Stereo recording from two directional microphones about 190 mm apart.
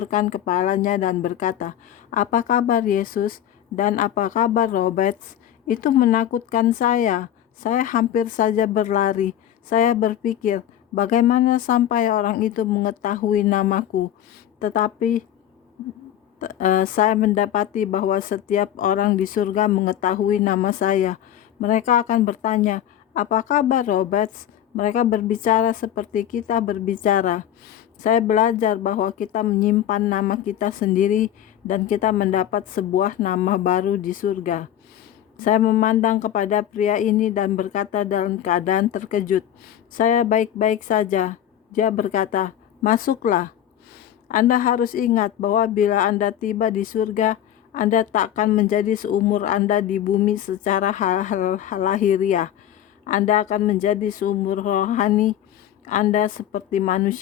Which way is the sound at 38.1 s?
40° left (ahead or behind).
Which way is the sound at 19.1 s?
45° left (ahead or behind).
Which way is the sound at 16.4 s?
40° left (ahead or behind).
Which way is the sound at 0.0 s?
45° left (ahead or behind).